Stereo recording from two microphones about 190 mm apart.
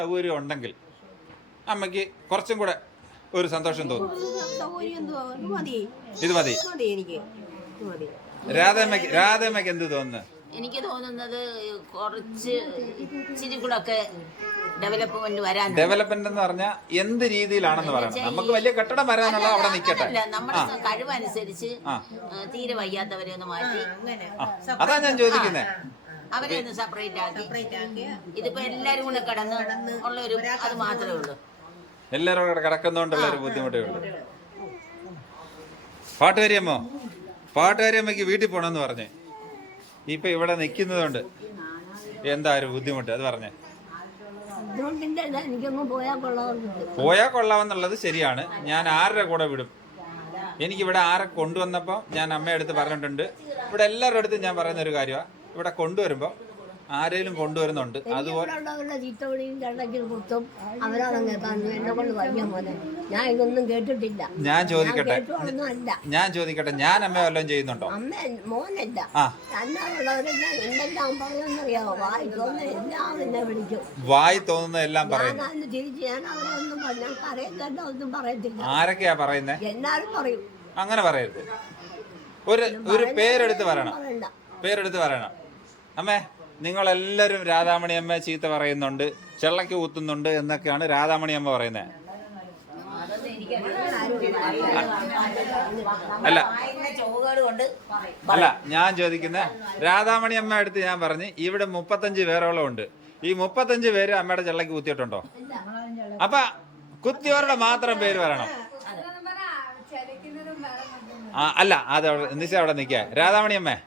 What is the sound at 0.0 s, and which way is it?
Speech, 5° left (ahead or behind).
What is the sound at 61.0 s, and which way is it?
A man's voice, 20° left (ahead or behind).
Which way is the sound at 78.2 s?
Centre (ahead or behind).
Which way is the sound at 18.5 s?
10° left (ahead or behind).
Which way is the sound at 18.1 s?
5° right (ahead or behind).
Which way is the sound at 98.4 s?
5° left (ahead or behind).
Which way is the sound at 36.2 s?
Centre (ahead or behind).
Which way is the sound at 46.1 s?
30° left (ahead or behind).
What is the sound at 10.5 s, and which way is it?
A man's voice, 5° right (ahead or behind).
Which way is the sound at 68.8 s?
Centre (ahead or behind).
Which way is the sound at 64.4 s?
5° left (ahead or behind).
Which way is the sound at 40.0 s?
5° left (ahead or behind).